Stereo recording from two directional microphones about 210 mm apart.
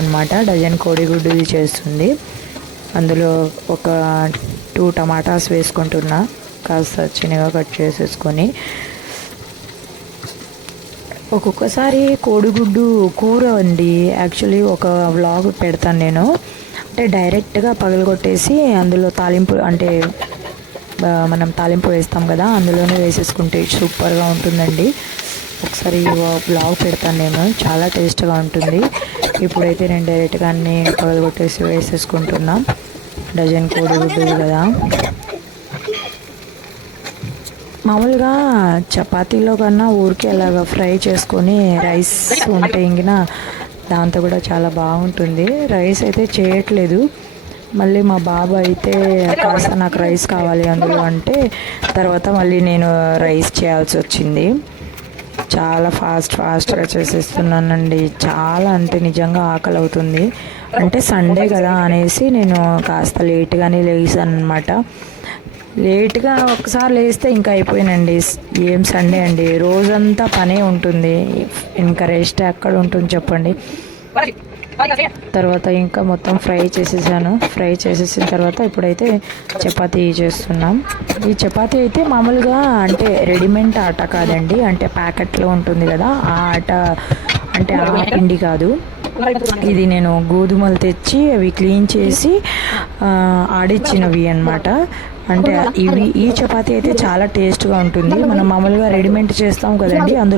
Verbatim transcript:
అనమాట. డజన్ కోడిగుడ్డుది చేస్తుంది. అందులో ఒక టూ టమాటాస్ వేసుకుంటున్నా, కాస్త చిన్నగా కట్ చేసేసుకొని. ఒక్కొక్కసారి కోడిగుడ్డు కూర అండి, యాక్చువల్లీ ఒక వ్లాగ్ పెడతాను నేను. అంటే డైరెక్ట్గా పగలగొట్టేసి అందులో తాలింపు, అంటే మనం తాలింపు వేస్తాం కదా, అందులోనే వేసేసుకుంటే సూపర్గా ఉంటుందండి. ఒకసారి బ్లాగ్ పెడతాను నేను, చాలా టేస్ట్గా ఉంటుంది. ఇప్పుడైతే నేను డైరెక్ట్గా అన్నీ పగలగొట్టేసి వేసేసుకుంటున్నా. డజన్ కోడిగుడ్డు కదా. మామూలుగా చపాతీలో కన్నా ఊరికి అలాగా ఫ్రై చేసుకొని రైస్ ఉంటే ఇంకిన దాంతో కూడా చాలా బాగుంటుంది. రైస్ అయితే చేయట్లేదు. మళ్ళీ మా బాబు అయితే కాస్త నాకు రైస్ కావాలి అందులో అంటే తర్వాత మళ్ళీ నేను రైస్ చేయాల్సి వచ్చింది. చాలా ఫాస్ట్ ఫాస్ట్గా చేసేస్తున్నానండి. చాలా అంటే నిజంగా ఆకలి అవుతుంది. అంటే సండే కదా అనేసి నేను కాస్త లేట్గానే లేసాను అనమాట. లేట్గా ఒకసారి లేస్తే ఇంకా అయిపోయినండి. ఏం సండే అండి, రోజంతా పనే ఉంటుంది, ఇంకా రెస్ట్ ఎక్కడ ఉంటుంది చెప్పండి. తర్వాత ఇంకా మొత్తం ఫ్రై చేసేసాను. ఫ్రై చేసేసిన తర్వాత ఇప్పుడైతే చపాతీ చేస్తున్నాం. ఈ చపాతీ అయితే మామూలుగా అంటే రెడీమేడ్ ఆట కాదండి, అంటే ప్యాకెట్లో ఉంటుంది కదా ఆ ఆట, అంటే ఆ పిండి కాదు. ఇది నేను గోధుమలు తెచ్చి అవి క్లీన్ చేసి ఆడిచ్చినవి అన్నమాట. అంటే ఇవి ఈ చపాతీ అయితే చాలా టేస్ట్గా ఉంటుంది. మనం మామూలుగా రెడీమేడ్ చేస్తాం కదండి, అందులో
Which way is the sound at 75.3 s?
45° right (ahead or behind).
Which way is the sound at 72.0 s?
55° right (ahead or behind).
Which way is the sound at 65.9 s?
55° right (ahead or behind).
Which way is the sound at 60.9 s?
50° right (ahead or behind).